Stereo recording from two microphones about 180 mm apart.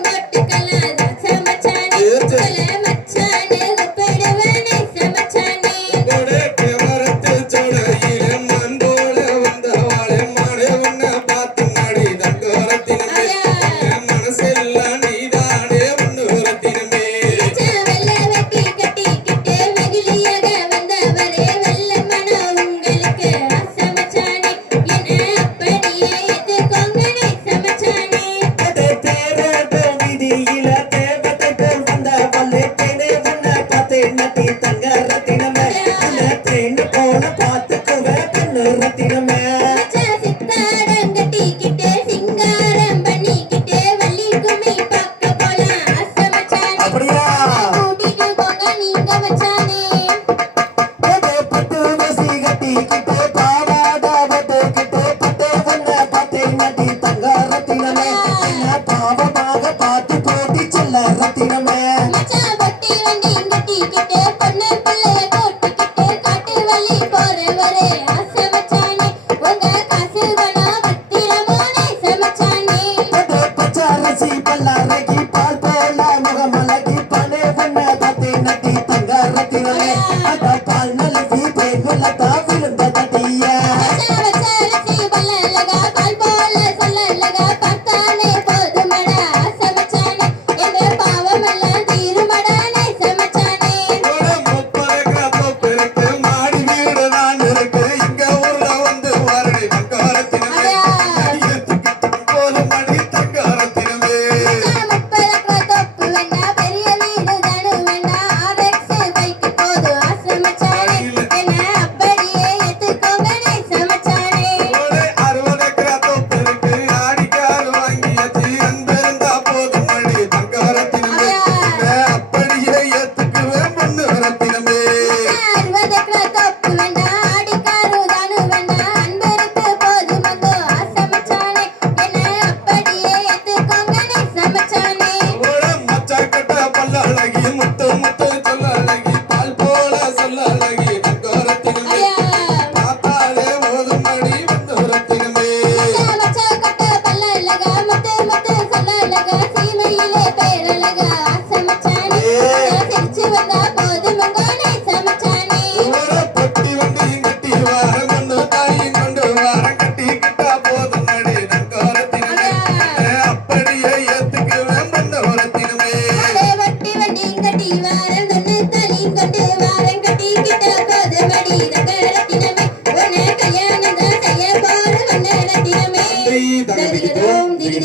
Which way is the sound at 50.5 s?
15° left (ahead or behind).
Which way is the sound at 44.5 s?
65° left (ahead or behind).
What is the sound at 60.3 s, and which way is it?
Music, 20° left (ahead or behind).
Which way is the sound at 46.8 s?
15° left (ahead or behind).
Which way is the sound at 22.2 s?
70° left (ahead or behind).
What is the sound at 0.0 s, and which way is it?
Music, 65° left (ahead or behind).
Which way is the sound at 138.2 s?
20° left (ahead or behind).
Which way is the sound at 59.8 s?
Centre (ahead or behind).